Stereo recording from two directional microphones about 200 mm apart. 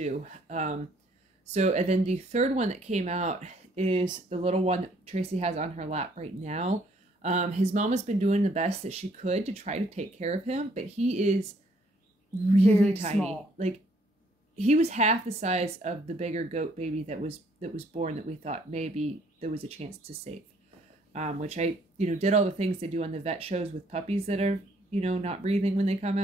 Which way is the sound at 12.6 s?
5° left (ahead or behind).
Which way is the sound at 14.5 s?
35° right (ahead or behind).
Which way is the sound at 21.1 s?
35° right (ahead or behind).